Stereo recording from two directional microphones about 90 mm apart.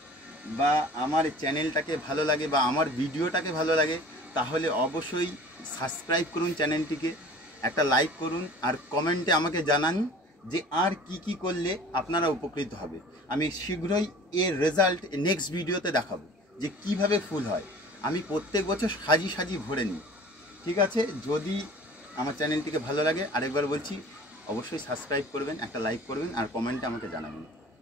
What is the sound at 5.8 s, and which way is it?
A man's voice, 50° left (ahead or behind).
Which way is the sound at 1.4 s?
50° left (ahead or behind).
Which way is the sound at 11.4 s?
55° left (ahead or behind).